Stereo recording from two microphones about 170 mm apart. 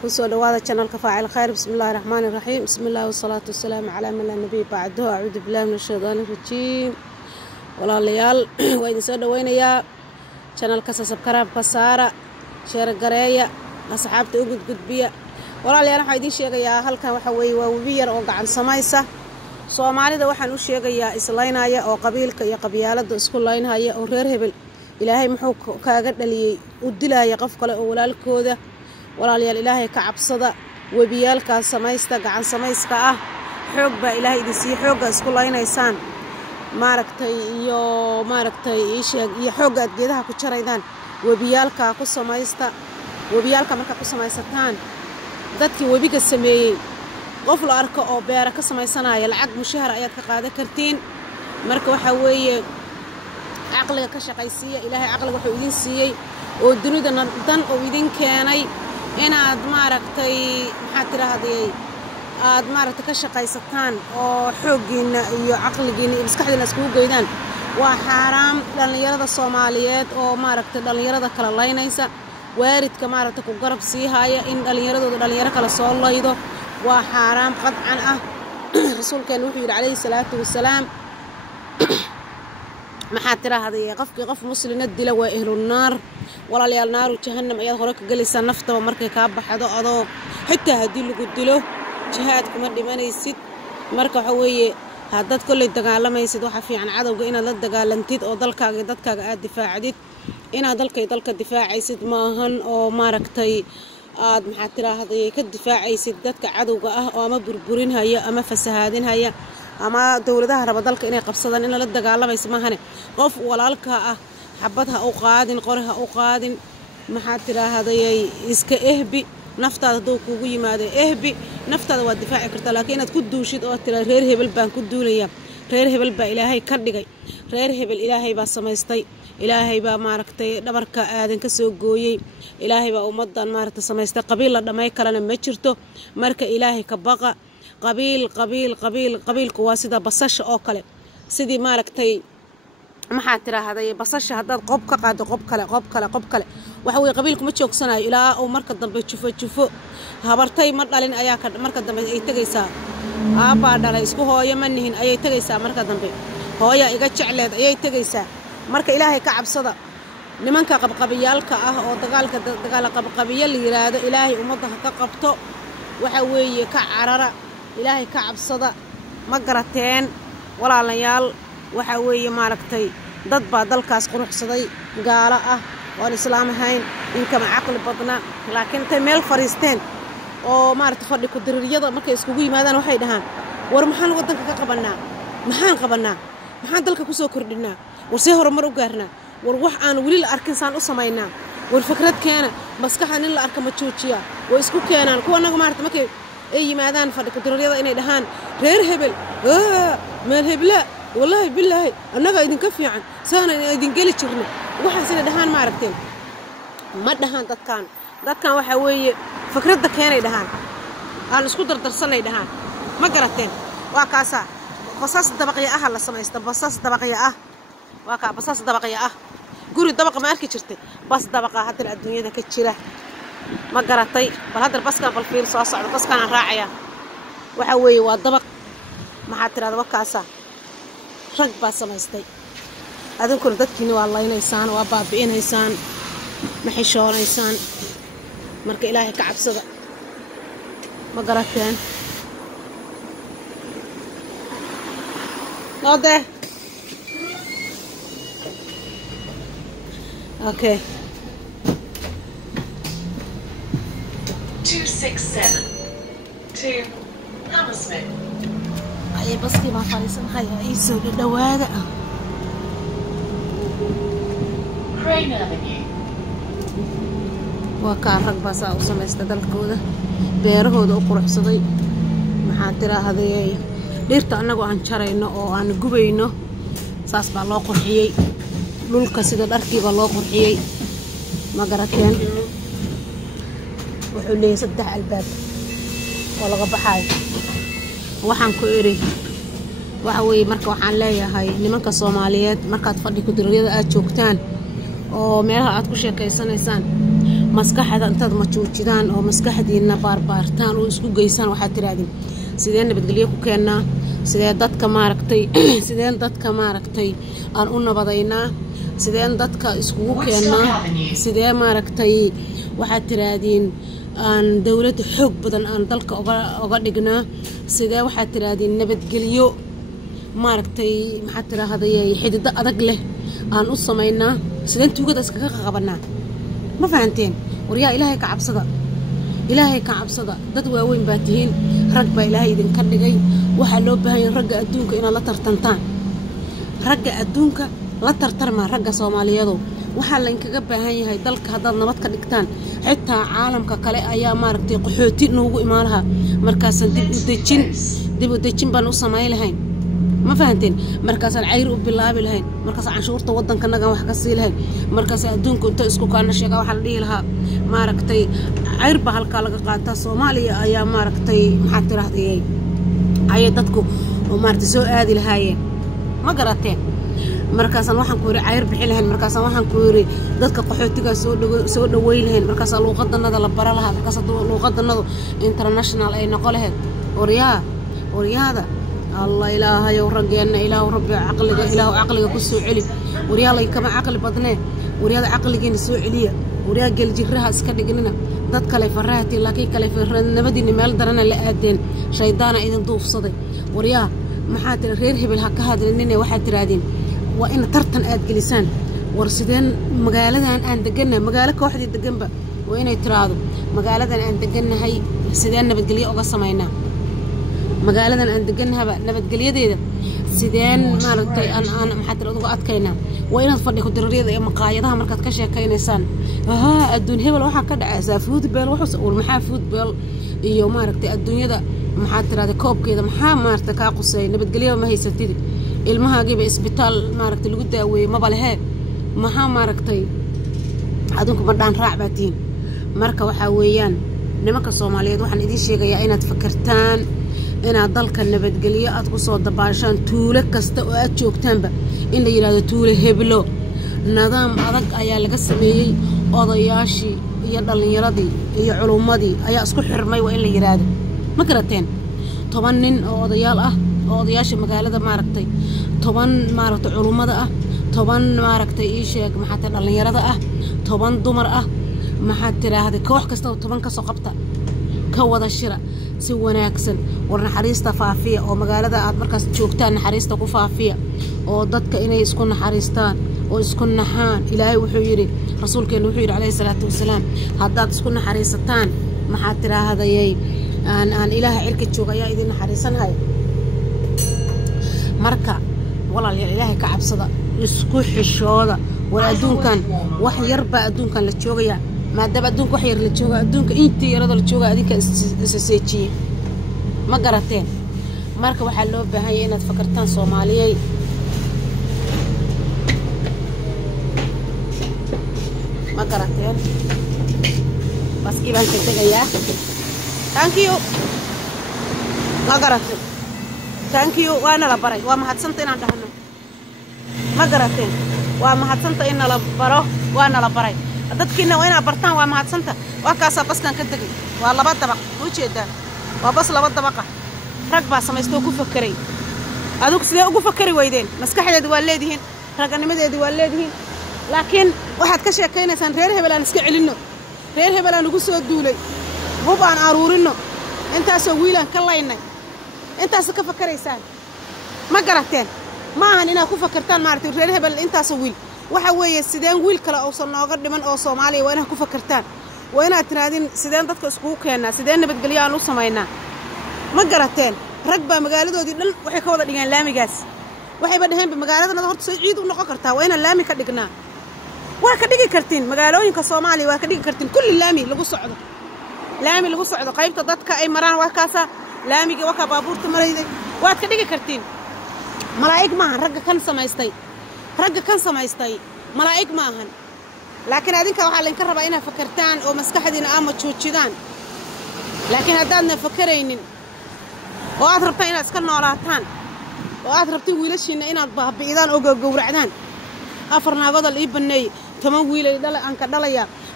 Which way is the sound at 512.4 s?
15° left (ahead or behind).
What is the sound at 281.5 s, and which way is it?
Speech, 25° left (ahead or behind).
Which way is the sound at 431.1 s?
20° left (ahead or behind).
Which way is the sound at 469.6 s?
30° left (ahead or behind).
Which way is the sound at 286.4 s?
15° left (ahead or behind).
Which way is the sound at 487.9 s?
5° left (ahead or behind).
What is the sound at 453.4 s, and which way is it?
Speech, 25° left (ahead or behind).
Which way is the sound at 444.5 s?
30° left (ahead or behind).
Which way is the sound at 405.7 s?
35° left (ahead or behind).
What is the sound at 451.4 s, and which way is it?
Music, 30° left (ahead or behind).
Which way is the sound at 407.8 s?
25° left (ahead or behind).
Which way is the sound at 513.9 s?
15° left (ahead or behind).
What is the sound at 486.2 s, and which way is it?
A man's voice, 15° left (ahead or behind).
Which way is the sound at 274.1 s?
10° left (ahead or behind).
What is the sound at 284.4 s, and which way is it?
Speech, 15° left (ahead or behind).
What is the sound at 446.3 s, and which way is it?
A woman's voice, 30° left (ahead or behind).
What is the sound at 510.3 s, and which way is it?
Speech, 5° right (ahead or behind).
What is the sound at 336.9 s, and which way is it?
Speech, 15° left (ahead or behind).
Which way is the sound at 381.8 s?
25° left (ahead or behind).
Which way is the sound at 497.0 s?
30° left (ahead or behind).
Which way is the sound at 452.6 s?
30° left (ahead or behind).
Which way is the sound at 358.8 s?
10° left (ahead or behind).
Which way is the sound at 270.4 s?
20° left (ahead or behind).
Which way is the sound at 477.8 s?
10° left (ahead or behind).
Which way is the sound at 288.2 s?
10° left (ahead or behind).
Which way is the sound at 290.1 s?
10° left (ahead or behind).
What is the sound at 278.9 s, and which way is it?
Speech, 20° left (ahead or behind).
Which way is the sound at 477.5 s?
25° left (ahead or behind).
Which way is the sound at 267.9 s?
25° left (ahead or behind).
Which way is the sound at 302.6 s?
10° left (ahead or behind).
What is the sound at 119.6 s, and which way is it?
Speech, 35° left (ahead or behind).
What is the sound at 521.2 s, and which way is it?
Speech, 15° left (ahead or behind).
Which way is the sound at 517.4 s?
15° left (ahead or behind).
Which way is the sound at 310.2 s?
30° left (ahead or behind).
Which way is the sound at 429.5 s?
30° left (ahead or behind).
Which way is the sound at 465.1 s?
30° left (ahead or behind).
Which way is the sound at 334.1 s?
25° left (ahead or behind).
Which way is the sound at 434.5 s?
10° left (ahead or behind).